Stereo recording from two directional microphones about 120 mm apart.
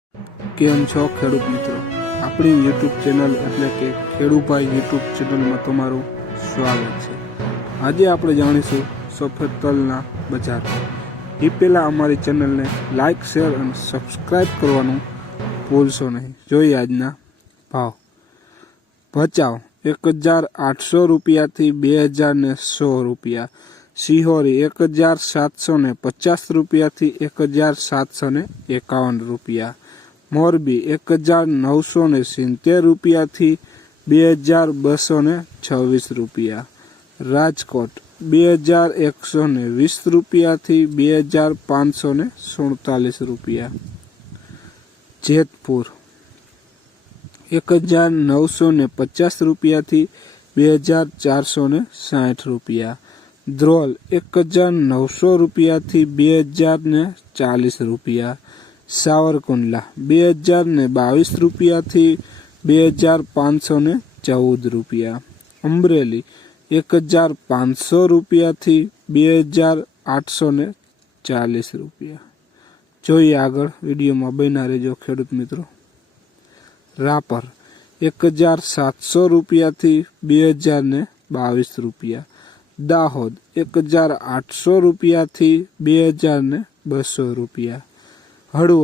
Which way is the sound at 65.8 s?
40° left (ahead or behind).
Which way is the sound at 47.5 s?
35° left (ahead or behind).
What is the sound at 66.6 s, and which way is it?
Speech, 40° left (ahead or behind).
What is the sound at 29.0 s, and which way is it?
A man's voice, 30° left (ahead or behind).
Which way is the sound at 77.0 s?
35° left (ahead or behind).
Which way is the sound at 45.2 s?
35° left (ahead or behind).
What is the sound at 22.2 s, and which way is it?
Speech, 35° left (ahead or behind).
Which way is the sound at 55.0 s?
50° left (ahead or behind).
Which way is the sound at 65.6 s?
25° left (ahead or behind).